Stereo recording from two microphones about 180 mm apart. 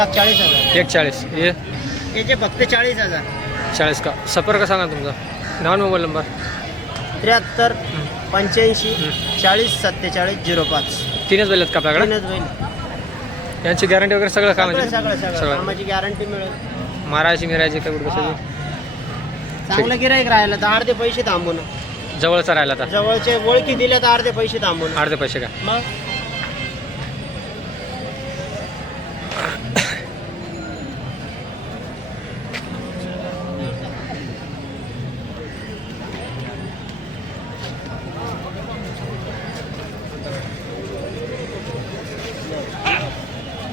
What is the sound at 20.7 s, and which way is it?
Speech, centre (ahead or behind).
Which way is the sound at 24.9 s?
Centre (ahead or behind).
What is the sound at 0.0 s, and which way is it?
Speech, 20° right (ahead or behind).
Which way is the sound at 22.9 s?
15° left (ahead or behind).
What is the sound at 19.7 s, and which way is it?
Speech, 15° right (ahead or behind).